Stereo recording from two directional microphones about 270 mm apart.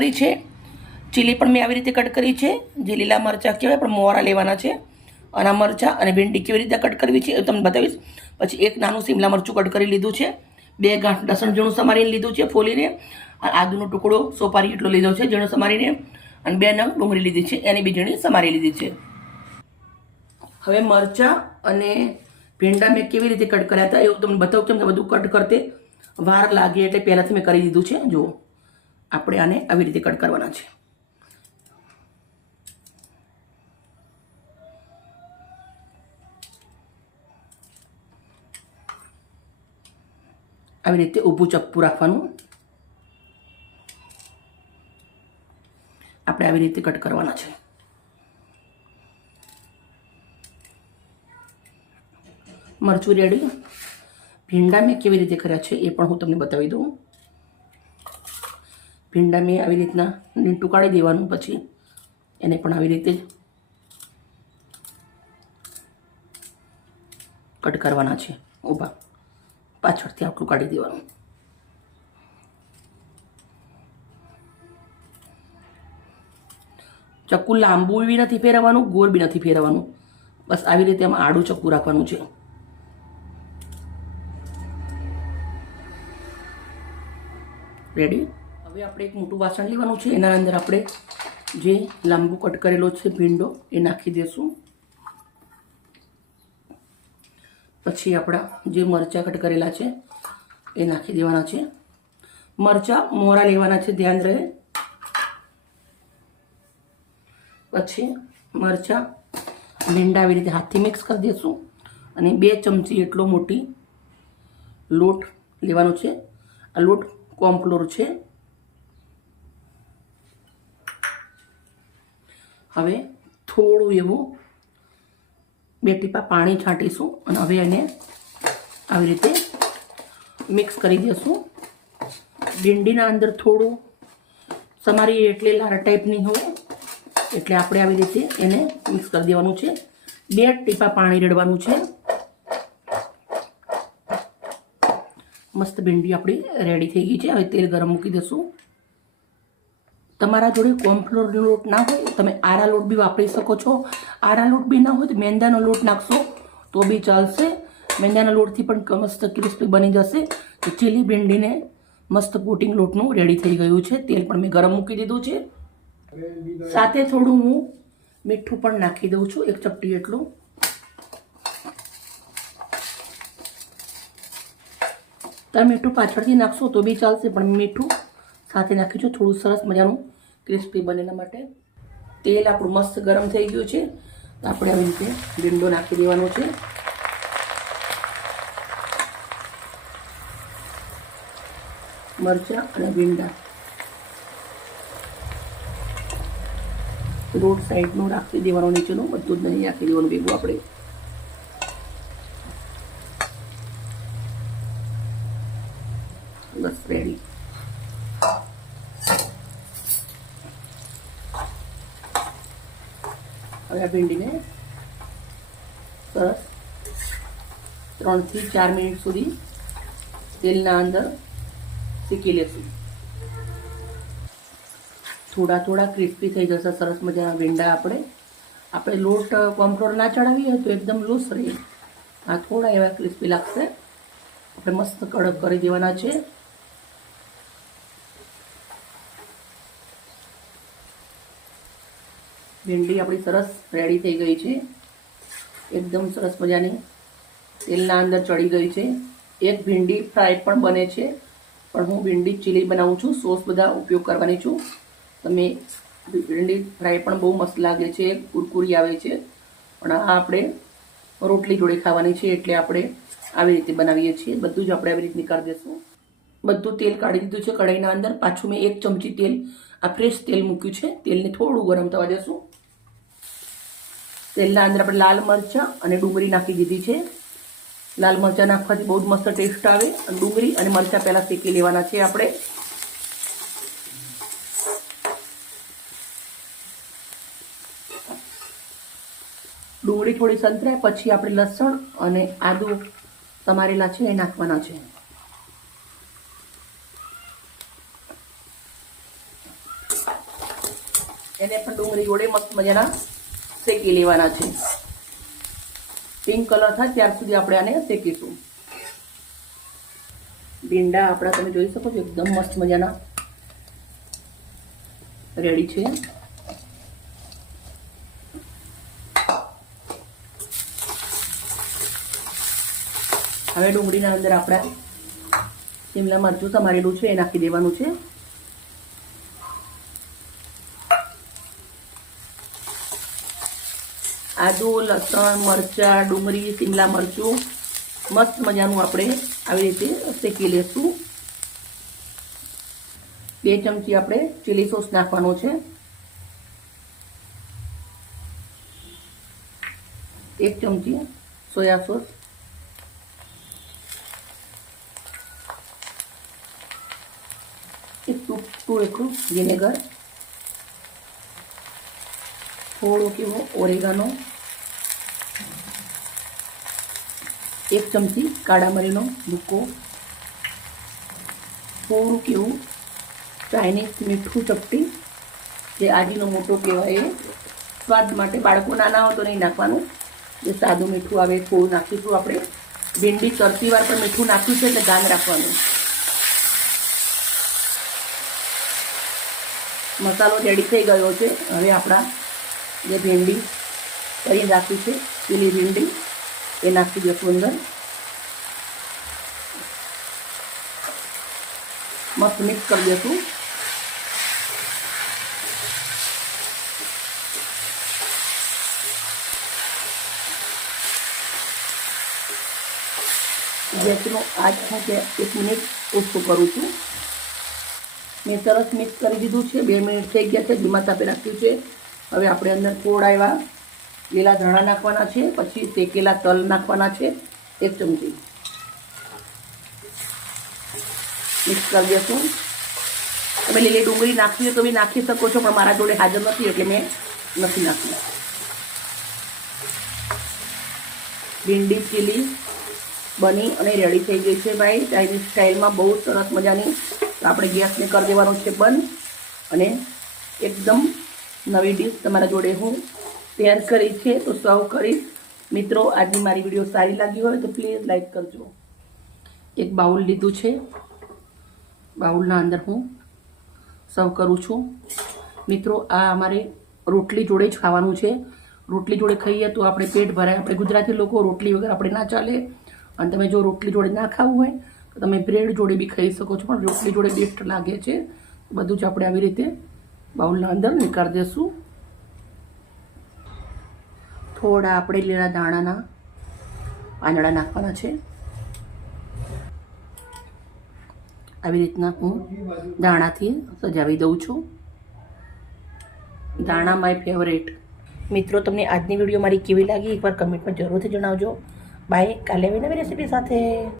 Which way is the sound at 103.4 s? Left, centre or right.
Left.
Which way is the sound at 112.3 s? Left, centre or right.
Left.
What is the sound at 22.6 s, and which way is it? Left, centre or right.
Speech, left.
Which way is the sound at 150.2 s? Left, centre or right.
Centre.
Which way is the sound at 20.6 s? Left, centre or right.
Left.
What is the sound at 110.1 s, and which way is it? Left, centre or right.
Speech, left.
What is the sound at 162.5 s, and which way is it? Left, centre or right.
Speech, right.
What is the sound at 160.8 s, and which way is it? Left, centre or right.
Speech, right.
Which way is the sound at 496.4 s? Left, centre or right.
Centre.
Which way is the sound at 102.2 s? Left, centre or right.
Left.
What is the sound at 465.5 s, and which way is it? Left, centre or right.
Speech, centre.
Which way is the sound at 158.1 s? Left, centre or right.
Right.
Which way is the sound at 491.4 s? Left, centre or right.
Centre.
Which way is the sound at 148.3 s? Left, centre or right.
Left.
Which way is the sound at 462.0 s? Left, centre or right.
Centre.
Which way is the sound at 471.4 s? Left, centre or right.
Centre.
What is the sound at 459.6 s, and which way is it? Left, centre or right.
Speech, centre.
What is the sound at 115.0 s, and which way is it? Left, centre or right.
Speech, left.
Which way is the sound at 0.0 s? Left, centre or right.
Centre.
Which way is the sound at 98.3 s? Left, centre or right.
Left.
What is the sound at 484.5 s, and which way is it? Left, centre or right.
A woman's voice, centre.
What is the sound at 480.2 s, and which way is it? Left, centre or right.
A woman's voice, centre.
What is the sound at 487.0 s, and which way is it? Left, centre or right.
A woman's voice, centre.